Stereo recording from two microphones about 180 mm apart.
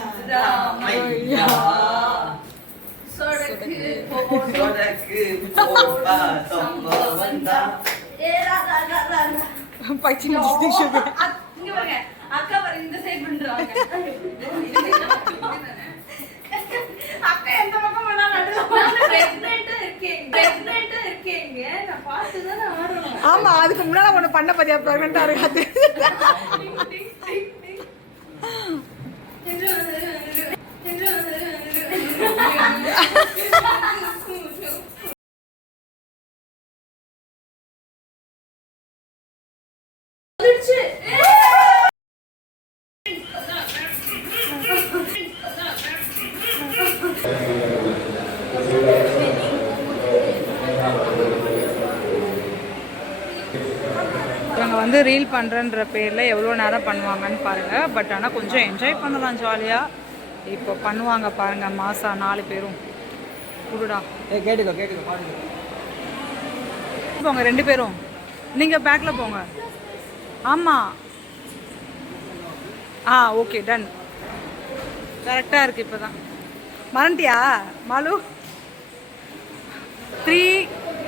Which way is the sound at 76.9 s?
Centre (ahead or behind).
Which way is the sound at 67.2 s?
5° right (ahead or behind).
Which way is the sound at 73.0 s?
Centre (ahead or behind).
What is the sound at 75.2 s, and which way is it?
A woman's voice, 5° left (ahead or behind).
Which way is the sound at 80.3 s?
Centre (ahead or behind).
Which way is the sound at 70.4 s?
5° right (ahead or behind).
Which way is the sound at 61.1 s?
5° left (ahead or behind).